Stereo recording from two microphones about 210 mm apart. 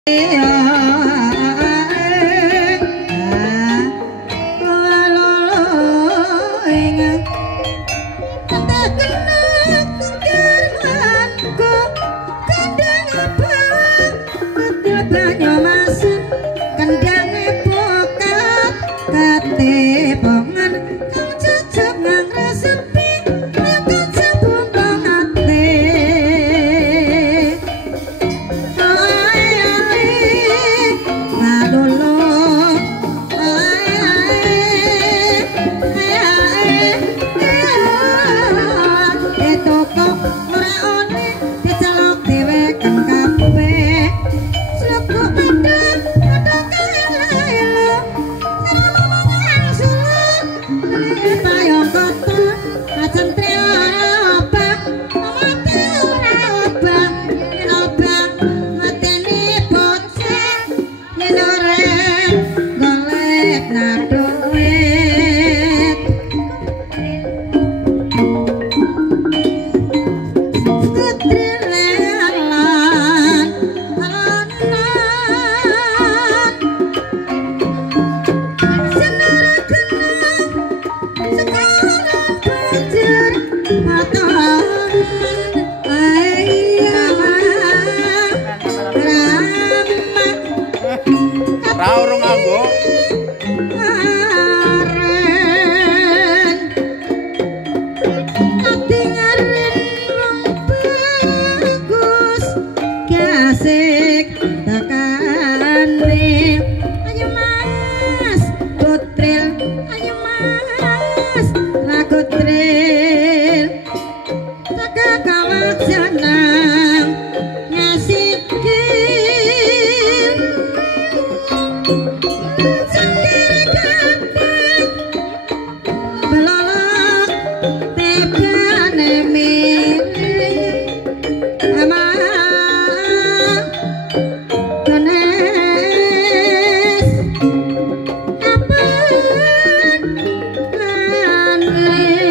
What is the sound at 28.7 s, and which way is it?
Music, 55° right (ahead or behind).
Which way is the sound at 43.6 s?
60° right (ahead or behind).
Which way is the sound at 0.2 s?
50° right (ahead or behind).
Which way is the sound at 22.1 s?
55° right (ahead or behind).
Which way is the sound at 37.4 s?
55° right (ahead or behind).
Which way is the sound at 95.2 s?
50° right (ahead or behind).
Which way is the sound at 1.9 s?
55° right (ahead or behind).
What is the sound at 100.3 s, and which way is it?
Music, 50° right (ahead or behind).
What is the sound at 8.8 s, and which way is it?
Music, 50° right (ahead or behind).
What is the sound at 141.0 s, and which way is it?
Music, 55° right (ahead or behind).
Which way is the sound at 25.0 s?
55° right (ahead or behind).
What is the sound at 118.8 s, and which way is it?
Music, 55° right (ahead or behind).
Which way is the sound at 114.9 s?
55° right (ahead or behind).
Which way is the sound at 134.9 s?
55° right (ahead or behind).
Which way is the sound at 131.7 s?
55° right (ahead or behind).